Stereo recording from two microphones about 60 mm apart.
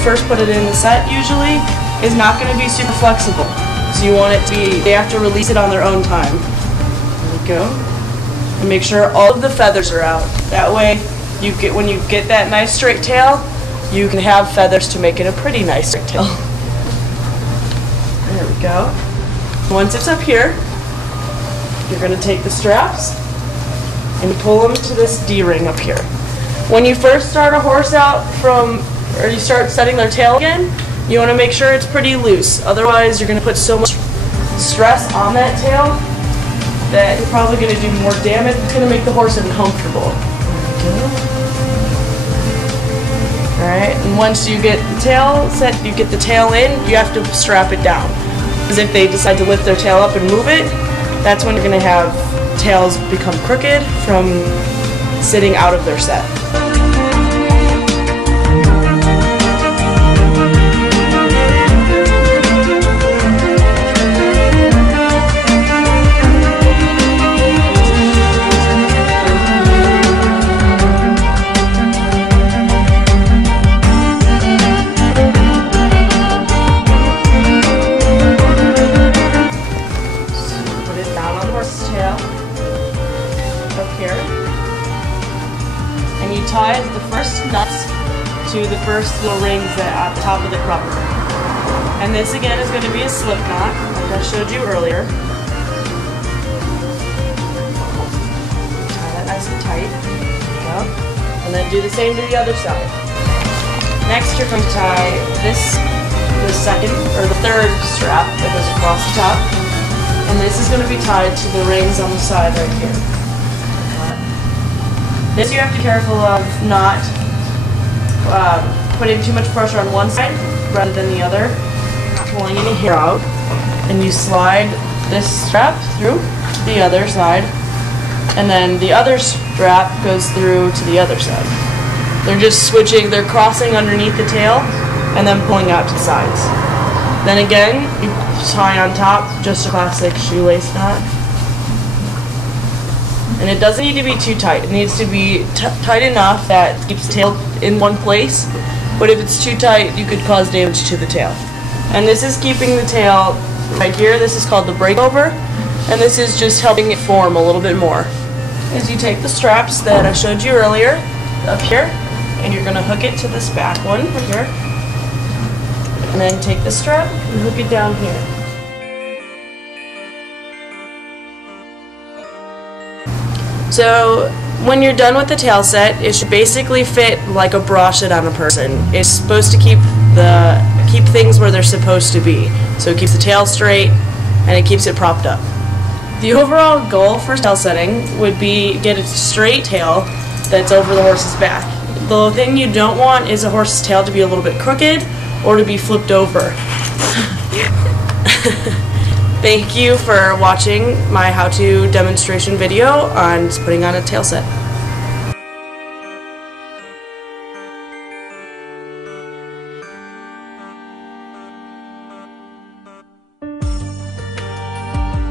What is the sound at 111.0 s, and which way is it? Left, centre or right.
Speech, centre.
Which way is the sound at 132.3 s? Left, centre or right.
Centre.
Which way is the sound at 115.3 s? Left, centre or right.
Centre.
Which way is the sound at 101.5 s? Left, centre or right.
Centre.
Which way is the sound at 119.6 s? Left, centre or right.
Centre.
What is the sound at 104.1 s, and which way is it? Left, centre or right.
Speech, centre.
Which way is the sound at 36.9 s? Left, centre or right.
Centre.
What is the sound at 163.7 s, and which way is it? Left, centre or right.
Speech, centre.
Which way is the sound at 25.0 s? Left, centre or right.
Centre.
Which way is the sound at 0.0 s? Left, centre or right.
Centre.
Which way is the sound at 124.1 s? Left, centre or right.
Centre.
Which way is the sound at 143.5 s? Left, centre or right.
Centre.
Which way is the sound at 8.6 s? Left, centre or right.
Centre.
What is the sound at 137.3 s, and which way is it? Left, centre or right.
Speech, centre.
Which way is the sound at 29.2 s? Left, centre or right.
Centre.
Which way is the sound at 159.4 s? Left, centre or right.
Centre.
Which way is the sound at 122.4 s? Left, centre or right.
Centre.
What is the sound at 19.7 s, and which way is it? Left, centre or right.
Speech, centre.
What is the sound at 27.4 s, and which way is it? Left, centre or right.
A woman's voice, centre.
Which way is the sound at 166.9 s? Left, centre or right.
Centre.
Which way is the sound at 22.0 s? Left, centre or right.
Centre.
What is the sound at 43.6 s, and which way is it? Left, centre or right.
Speech, centre.